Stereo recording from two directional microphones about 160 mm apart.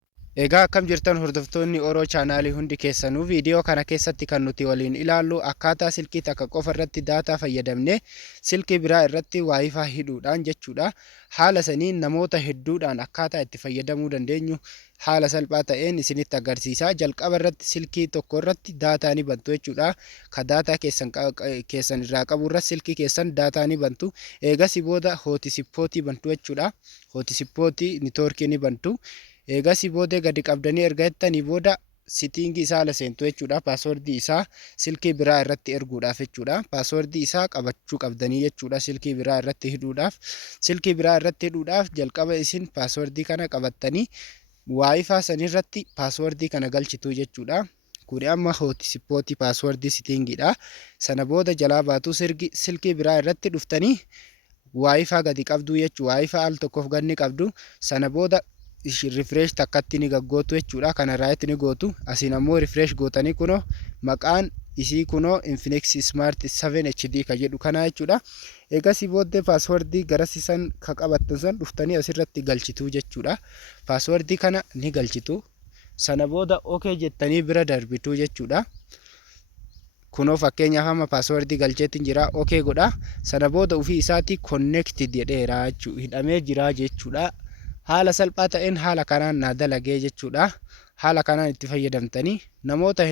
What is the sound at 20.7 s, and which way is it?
Speech, 20° left (ahead or behind).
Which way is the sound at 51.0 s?
35° left (ahead or behind).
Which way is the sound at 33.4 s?
25° left (ahead or behind).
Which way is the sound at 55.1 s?
30° left (ahead or behind).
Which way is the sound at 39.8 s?
35° left (ahead or behind).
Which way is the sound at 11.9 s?
25° left (ahead or behind).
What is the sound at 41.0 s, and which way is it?
Speech, 30° left (ahead or behind).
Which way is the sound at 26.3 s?
20° left (ahead or behind).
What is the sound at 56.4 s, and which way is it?
Speech, 35° left (ahead or behind).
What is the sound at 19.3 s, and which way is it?
Speech, 35° left (ahead or behind).